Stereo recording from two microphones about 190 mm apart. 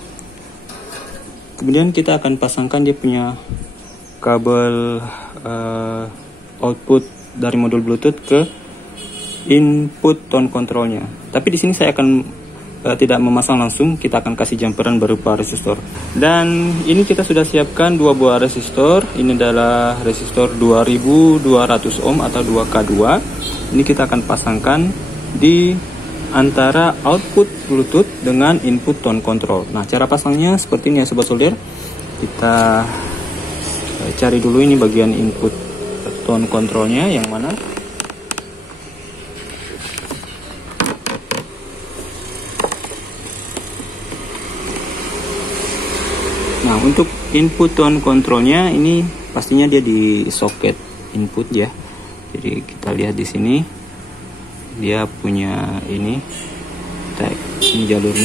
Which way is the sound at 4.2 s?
10° left (ahead or behind).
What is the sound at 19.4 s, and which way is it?
Speech, 5° left (ahead or behind).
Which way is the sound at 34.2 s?
10° left (ahead or behind).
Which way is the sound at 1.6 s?
20° left (ahead or behind).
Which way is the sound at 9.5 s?
10° left (ahead or behind).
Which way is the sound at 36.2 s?
5° left (ahead or behind).